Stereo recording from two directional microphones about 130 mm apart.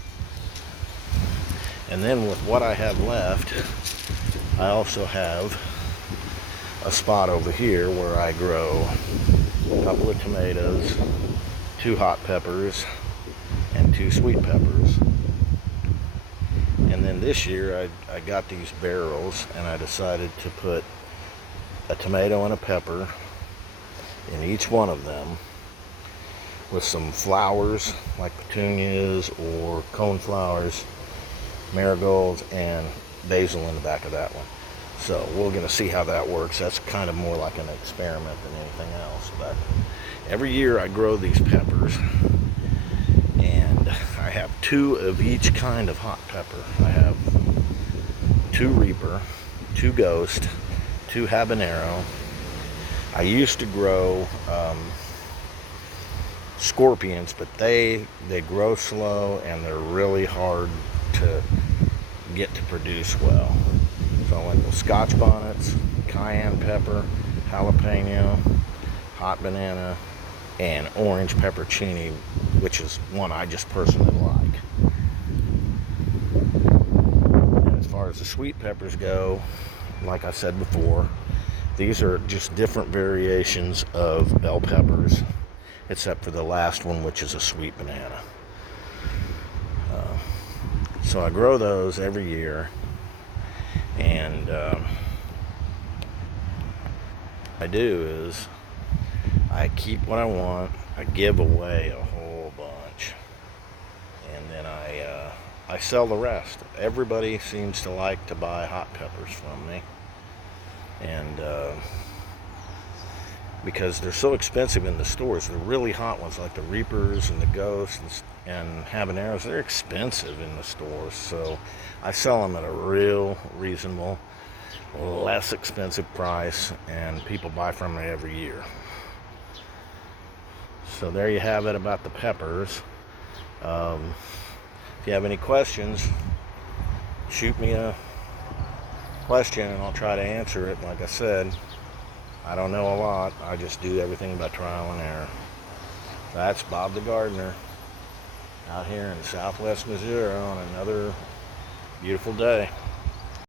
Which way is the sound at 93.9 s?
15° left (ahead or behind).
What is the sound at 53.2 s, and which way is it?
Speech, 25° left (ahead or behind).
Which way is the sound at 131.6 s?
5° left (ahead or behind).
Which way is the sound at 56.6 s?
30° left (ahead or behind).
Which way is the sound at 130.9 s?
10° left (ahead or behind).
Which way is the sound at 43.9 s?
10° left (ahead or behind).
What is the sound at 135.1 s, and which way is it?
Speech, 10° left (ahead or behind).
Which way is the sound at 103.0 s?
10° left (ahead or behind).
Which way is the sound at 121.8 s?
25° left (ahead or behind).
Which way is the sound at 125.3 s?
15° left (ahead or behind).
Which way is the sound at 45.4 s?
20° left (ahead or behind).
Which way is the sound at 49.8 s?
15° left (ahead or behind).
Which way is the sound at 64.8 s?
20° left (ahead or behind).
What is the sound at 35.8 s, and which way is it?
Speech, 25° left (ahead or behind).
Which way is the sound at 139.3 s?
20° left (ahead or behind).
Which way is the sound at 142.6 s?
15° left (ahead or behind).